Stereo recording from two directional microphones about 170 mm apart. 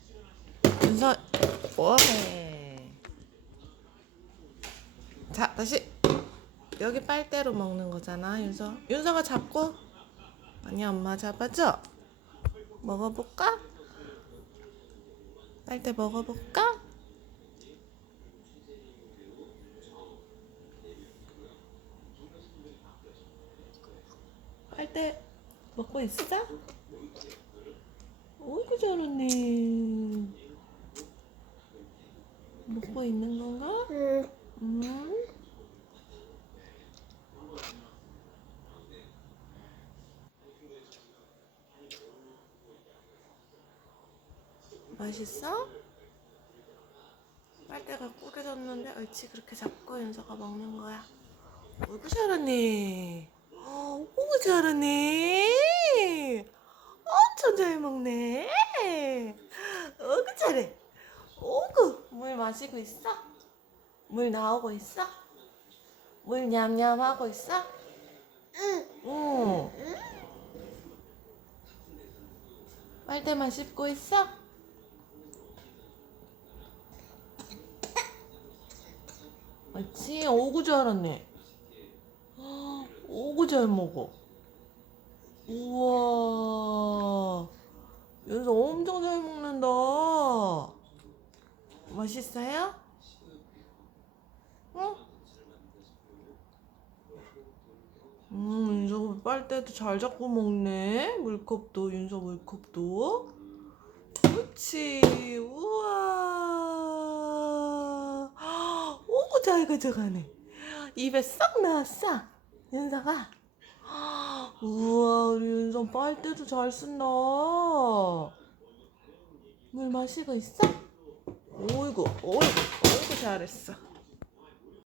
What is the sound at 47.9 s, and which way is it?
A woman's voice, 15° left (ahead or behind).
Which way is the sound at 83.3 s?
25° left (ahead or behind).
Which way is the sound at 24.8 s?
45° left (ahead or behind).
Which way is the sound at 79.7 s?
25° left (ahead or behind).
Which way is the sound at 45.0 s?
20° left (ahead or behind).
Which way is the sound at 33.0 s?
35° left (ahead or behind).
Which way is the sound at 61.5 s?
15° left (ahead or behind).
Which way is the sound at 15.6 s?
35° right (ahead or behind).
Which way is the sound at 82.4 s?
25° left (ahead or behind).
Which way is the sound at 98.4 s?
5° left (ahead or behind).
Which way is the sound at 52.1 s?
Centre (ahead or behind).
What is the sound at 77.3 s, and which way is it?
Cough, 10° right (ahead or behind).